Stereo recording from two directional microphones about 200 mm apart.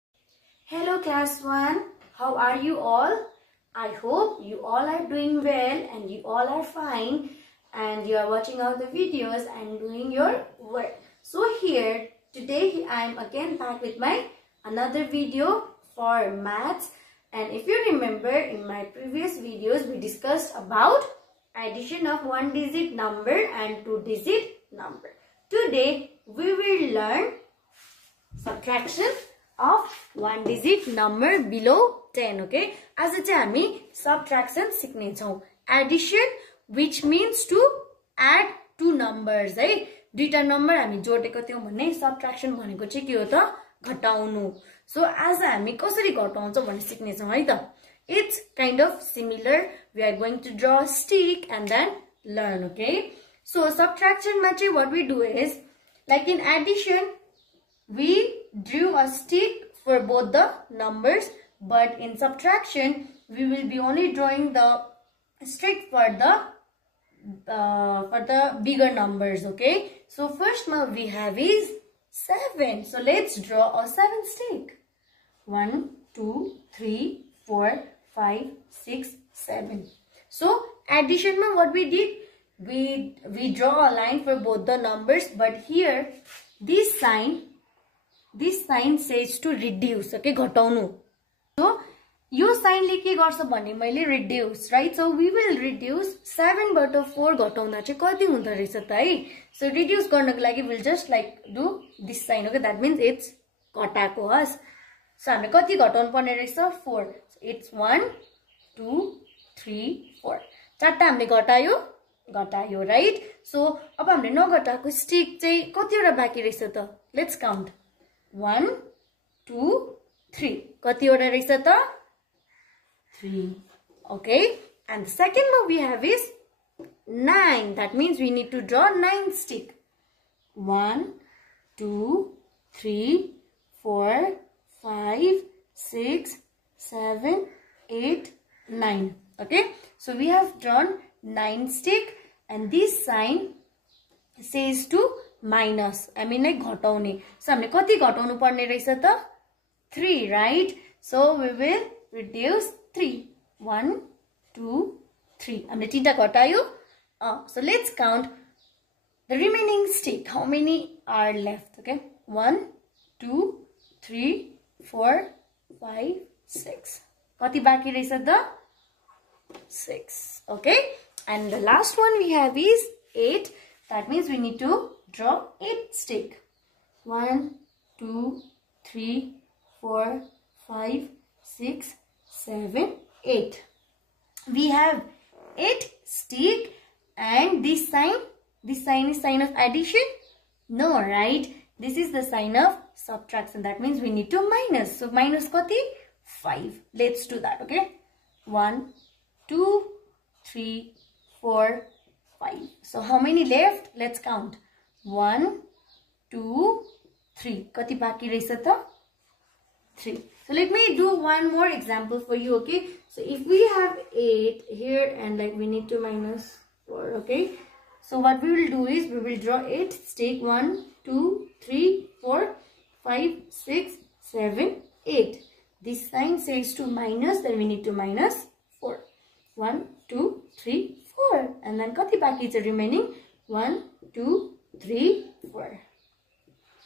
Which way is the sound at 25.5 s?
10° left (ahead or behind).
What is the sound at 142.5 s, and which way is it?
A woman's voice, 50° left (ahead or behind).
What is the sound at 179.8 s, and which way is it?
Speech, 30° left (ahead or behind).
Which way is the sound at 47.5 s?
55° left (ahead or behind).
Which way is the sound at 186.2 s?
50° left (ahead or behind).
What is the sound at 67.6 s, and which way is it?
A woman's voice, 50° left (ahead or behind).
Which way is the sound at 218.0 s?
55° left (ahead or behind).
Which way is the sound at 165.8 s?
50° left (ahead or behind).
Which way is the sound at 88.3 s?
55° left (ahead or behind).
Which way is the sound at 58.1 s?
55° left (ahead or behind).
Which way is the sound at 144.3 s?
50° left (ahead or behind).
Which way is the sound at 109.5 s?
50° left (ahead or behind).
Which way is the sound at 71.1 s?
55° left (ahead or behind).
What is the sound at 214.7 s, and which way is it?
A woman's voice, 35° left (ahead or behind).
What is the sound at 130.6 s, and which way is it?
Speech, 45° left (ahead or behind).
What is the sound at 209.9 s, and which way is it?
A woman's voice, 50° left (ahead or behind).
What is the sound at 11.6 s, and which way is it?
A woman's voice, 10° left (ahead or behind).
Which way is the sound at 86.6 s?
40° left (ahead or behind).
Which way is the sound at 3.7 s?
10° left (ahead or behind).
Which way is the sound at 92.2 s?
45° left (ahead or behind).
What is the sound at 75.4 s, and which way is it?
Speech, 40° left (ahead or behind).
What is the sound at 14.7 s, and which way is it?
A woman's voice, 15° left (ahead or behind).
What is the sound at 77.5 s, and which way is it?
A woman's voice, 50° left (ahead or behind).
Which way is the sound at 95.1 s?
50° left (ahead or behind).